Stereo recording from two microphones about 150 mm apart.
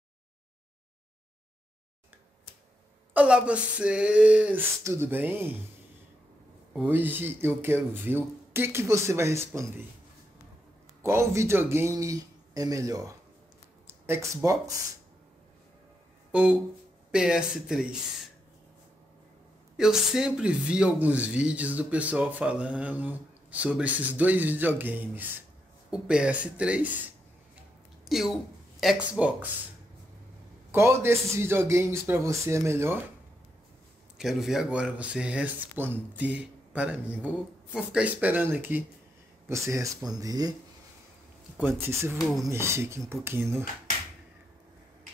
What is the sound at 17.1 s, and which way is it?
Speech, 5° right (ahead or behind).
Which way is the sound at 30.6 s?
15° right (ahead or behind).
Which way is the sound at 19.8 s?
5° right (ahead or behind).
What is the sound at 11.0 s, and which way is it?
Speech, 20° right (ahead or behind).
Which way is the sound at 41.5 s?
15° right (ahead or behind).